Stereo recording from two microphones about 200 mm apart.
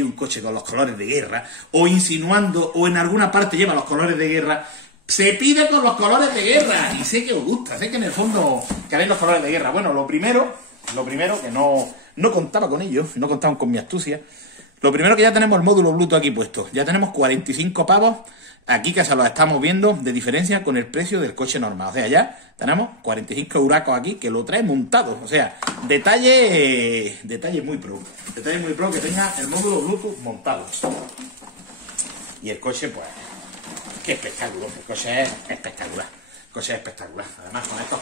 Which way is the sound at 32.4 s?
50° right (ahead or behind).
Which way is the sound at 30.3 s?
55° right (ahead or behind).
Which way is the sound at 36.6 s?
60° right (ahead or behind).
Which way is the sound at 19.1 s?
65° right (ahead or behind).